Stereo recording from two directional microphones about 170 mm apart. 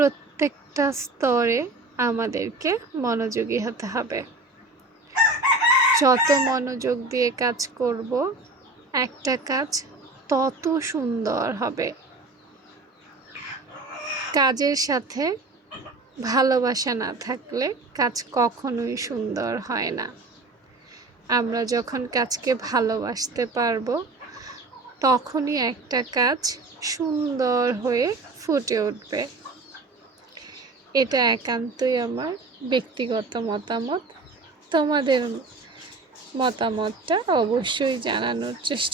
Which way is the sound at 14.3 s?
25° right (ahead or behind).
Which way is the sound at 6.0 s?
20° right (ahead or behind).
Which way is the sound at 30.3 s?
25° right (ahead or behind).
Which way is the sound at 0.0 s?
15° right (ahead or behind).